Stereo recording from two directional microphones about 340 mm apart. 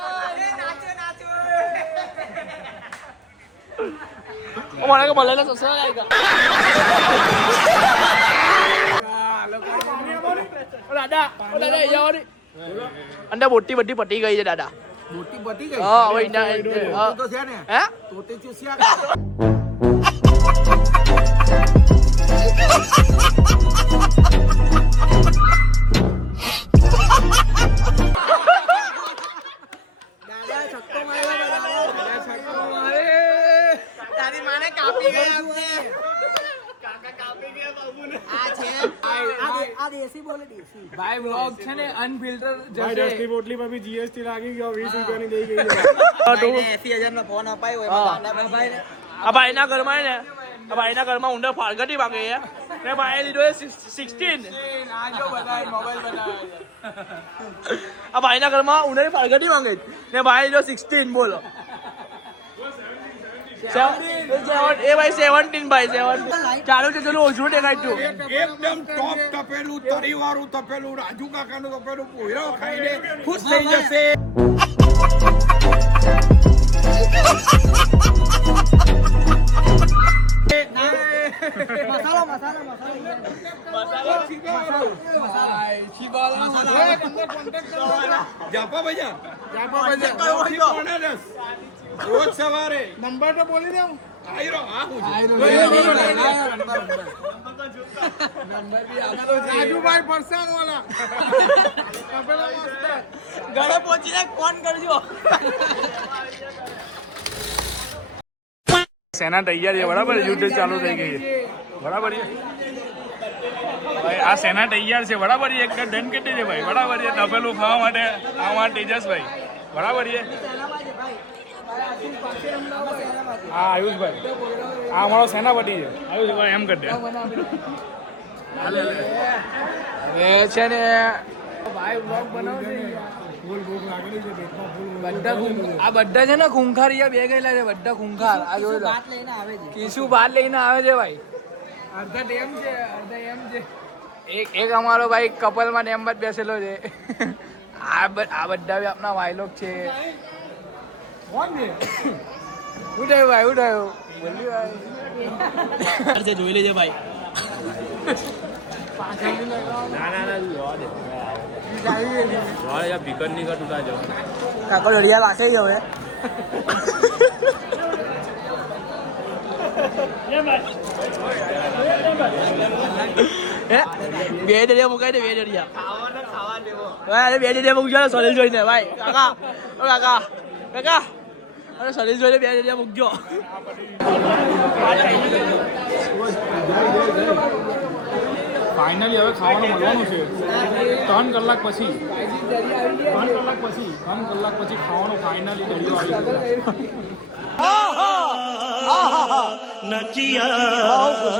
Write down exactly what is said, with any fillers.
मला का बोलायला तसं आहे का दादा दादा यावर अंडा बोटी बट्टी पटी गई है दादा बोटी पटी गई हां वही ना तो છે ને હે તોતે ચૂસ્યા દાદા છક્કો માર્યો દાદા છક્કો મારે તારી માને કાપી ગઈ અમને કાકા કાપી ગયા બાબુને આ છે આ દેશી બોલે દેશી ભાઈ વ્લોગ છે ને અનફિલ્ટર જશે દેશી બોટલી પર ભી જીએસટી લાગી ગયો વીસ રૂપિયા ની દઈ ગઈ તો એંસી હજાર નો ફોન અપાયો એમાં દાદા ભાઈ ને આ ભાઈ ના ઘરમાં ને આ ભાઈ ના ઘરમાં ઊંડા ફાળગટી માંગે છે મે ભાઈ લીધો છે સોળ આ જો બતાય મોબાઈલ બતાય આ ભાઈ ના ઘરમાં ઊંડા ફાળગટી માંગે ને ભાઈ લીધો સોળ બોલો એ ભાઈ સેવન્ટીન ભાઈ સેવન્ટીન ચાલુ છે ચલો ઓછું દેખાય તું એકદમ ટોપ તપેલું તરી વાળું તપેલું રાજુ કાકાનું તપેલું પોયરો ખાઈને ખુશ થઈ જશે મસાલો મસાલો મસાલો મસાલો ચીબાલો મસાલો કોન્ટેક્ટ કરો જાપા ભૈયા જાપા ભૈયા રોજ સવારે નંબર તો બોલી દઉં આયરો આ હું નંબર બી આપતો છે રાજુભાઈ પરસાણ વાળા કપડા માસ્ટર ઘરે પહોંચીને ફોન કરજો સેના તૈયાર છે બરાબર યુદ્ધ ચાલુ થઈ ગઈ છે બરાબર છે ભાઈ આ સેના તૈયાર છે બરાબર છે એક ડન કેટલી છે ભાઈ બરાબર છે તપેલું ખાવા માટે આ માટે તેજસભાઈ બરાબર છે હા આયુષભાઈ આ અમારો સેનાપતિ છે આયુષભાઈ એમ કરી દે હવે છે ને ભાઈ વ્લોગ બનાવશે ફૂલ ભૂખ લાગેલી છે પેટમાં ફૂલ બધા આ બધા છે ને ખૂંખારિયા બે ગયેલા છે બધા ખૂંખાર આ જોઈ લો ભાત લઈને આવે છે કીસુ ભાત લઈને આવે છે ભાઈ અડધા ટેમ છે અડધા એમ છે એક એક અમારો ભાઈ કપલમાં ટેમ બાદ બેસેલો છે આ આ બધા બી આપણા વાયલોક છે કોણ છે ઉડાયો ભાઈ ઉડાયો બોલી ભાઈ છે જોઈ લેજે ભાઈ ના ના ના જોવા દે જોવા યાર ભીકર ની કટુ કા જો કાકો લડિયા લાગે છે હવે બે ડરિયા મુકાઈ દે બે ડરિયા ખાવાના ખાવા દેવો ભાઈ બે ડરિયા મુકજો સોલેલ જોઈને ભાઈ કાકા ઓ કાકા કાકા અરે સરીર જોઈને બે જગ્યા મૂકજો ફાઇનલી હવે ખાવાનું મળવાનું છે ત્રણ કલાક પછી ત્રણ કલાક પછી ત્રણ કલાક પછી ખાવાનું ફાઇનલી દરિયો આવી ગયો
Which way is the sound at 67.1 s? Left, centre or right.
Centre.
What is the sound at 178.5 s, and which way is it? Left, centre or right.
A man's voice, centre.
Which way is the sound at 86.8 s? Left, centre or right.
Left.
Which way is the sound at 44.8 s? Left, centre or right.
Centre.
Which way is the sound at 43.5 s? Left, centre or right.
Centre.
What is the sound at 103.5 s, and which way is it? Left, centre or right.
A man's voice, centre.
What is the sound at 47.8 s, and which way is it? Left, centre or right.
A man's voice, centre.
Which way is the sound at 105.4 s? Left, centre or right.
Centre.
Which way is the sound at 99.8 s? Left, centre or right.
Left.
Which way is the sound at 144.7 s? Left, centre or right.
Centre.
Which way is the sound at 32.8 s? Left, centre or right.
Left.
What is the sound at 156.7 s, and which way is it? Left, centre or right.
Speech, centre.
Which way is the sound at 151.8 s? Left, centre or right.
Left.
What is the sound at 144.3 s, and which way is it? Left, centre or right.
A man's voice, centre.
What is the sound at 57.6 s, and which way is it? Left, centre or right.
A man's voice, centre.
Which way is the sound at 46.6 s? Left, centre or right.
Left.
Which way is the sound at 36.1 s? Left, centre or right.
Left.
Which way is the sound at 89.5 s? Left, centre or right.
Left.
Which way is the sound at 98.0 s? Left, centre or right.
Centre.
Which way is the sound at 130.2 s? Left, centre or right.
Centre.